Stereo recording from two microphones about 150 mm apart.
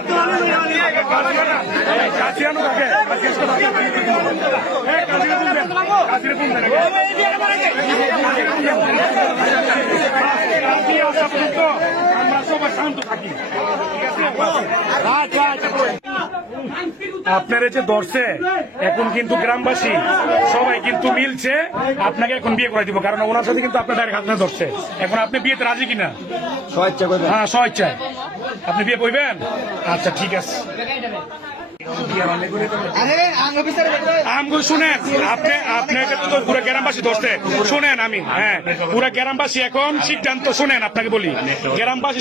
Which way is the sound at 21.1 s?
Centre (ahead or behind).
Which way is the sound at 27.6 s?
Centre (ahead or behind).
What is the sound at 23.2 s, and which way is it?
A man's voice, 25° right (ahead or behind).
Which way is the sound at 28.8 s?
Centre (ahead or behind).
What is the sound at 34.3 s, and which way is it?
A man's voice, centre (ahead or behind).